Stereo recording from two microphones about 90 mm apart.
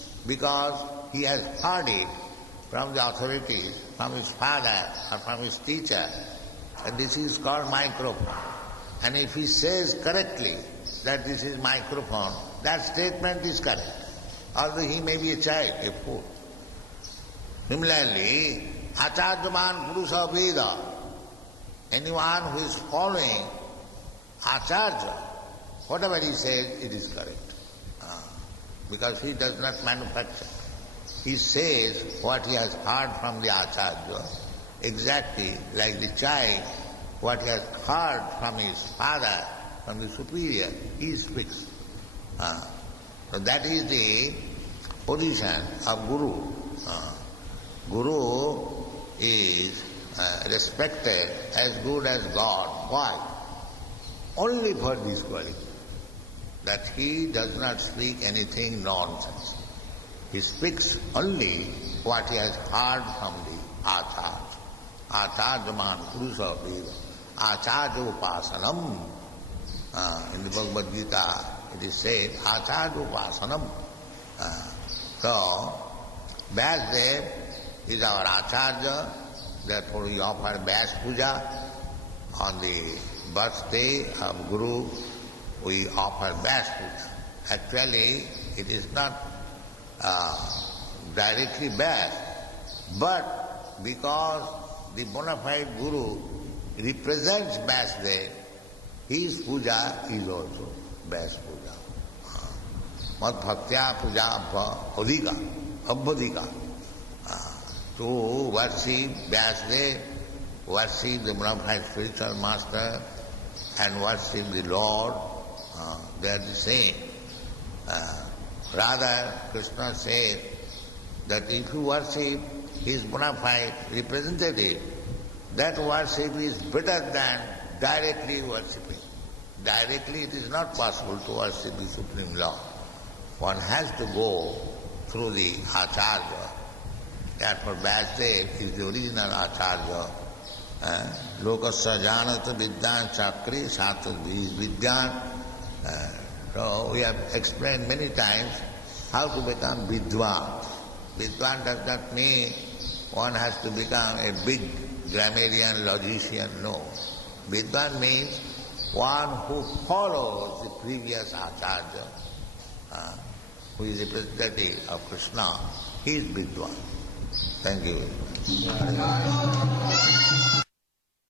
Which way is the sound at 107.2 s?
35° left (ahead or behind).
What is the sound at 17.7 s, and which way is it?
A man's voice, 30° left (ahead or behind).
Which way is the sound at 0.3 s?
30° left (ahead or behind).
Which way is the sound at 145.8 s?
35° left (ahead or behind).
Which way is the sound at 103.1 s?
35° left (ahead or behind).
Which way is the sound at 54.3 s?
30° left (ahead or behind).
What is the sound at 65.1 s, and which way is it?
A man's voice, 35° left (ahead or behind).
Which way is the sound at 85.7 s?
35° left (ahead or behind).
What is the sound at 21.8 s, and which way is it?
A man's voice, 35° left (ahead or behind).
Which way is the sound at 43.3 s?
35° left (ahead or behind).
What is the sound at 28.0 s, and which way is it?
Dog, 30° left (ahead or behind).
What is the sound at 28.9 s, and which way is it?
A man's voice, 35° left (ahead or behind).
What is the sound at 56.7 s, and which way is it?
A man's voice, 35° left (ahead or behind).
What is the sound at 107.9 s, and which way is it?
A man's voice, 35° left (ahead or behind).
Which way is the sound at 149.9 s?
35° left (ahead or behind).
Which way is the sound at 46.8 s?
35° left (ahead or behind).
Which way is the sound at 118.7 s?
35° left (ahead or behind).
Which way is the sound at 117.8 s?
35° left (ahead or behind).